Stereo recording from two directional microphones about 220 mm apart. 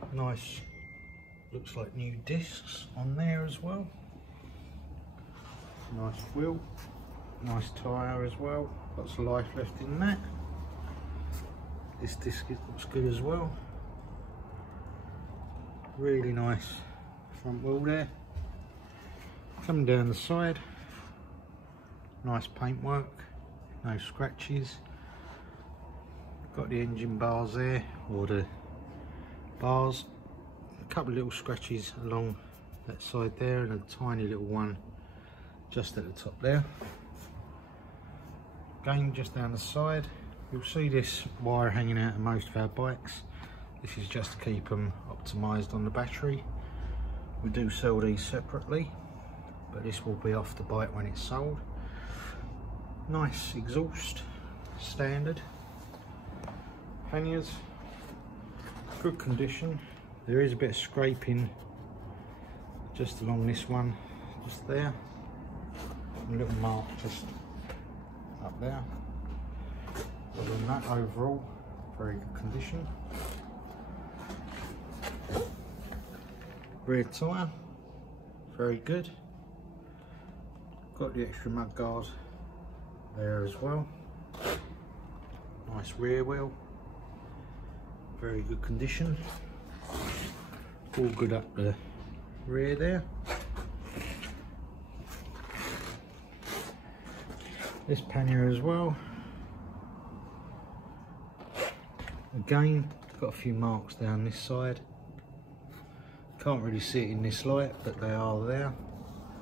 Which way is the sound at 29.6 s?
5° right (ahead or behind).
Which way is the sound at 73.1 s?
30° left (ahead or behind).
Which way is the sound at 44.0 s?
5° right (ahead or behind).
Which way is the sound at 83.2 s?
10° left (ahead or behind).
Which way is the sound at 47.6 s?
10° right (ahead or behind).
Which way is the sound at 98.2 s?
Centre (ahead or behind).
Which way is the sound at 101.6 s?
15° left (ahead or behind).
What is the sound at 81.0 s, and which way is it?
Speech, 10° left (ahead or behind).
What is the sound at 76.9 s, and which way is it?
Speech, centre (ahead or behind).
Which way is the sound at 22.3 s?
Centre (ahead or behind).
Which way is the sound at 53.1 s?
5° right (ahead or behind).